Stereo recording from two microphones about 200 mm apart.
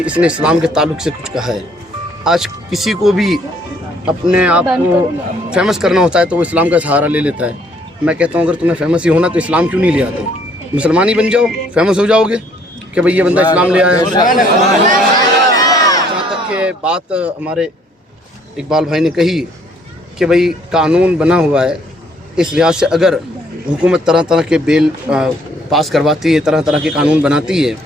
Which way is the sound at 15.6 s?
20° left (ahead or behind).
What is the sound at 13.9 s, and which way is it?
Speech, 20° left (ahead or behind).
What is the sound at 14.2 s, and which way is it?
Speech, 40° left (ahead or behind).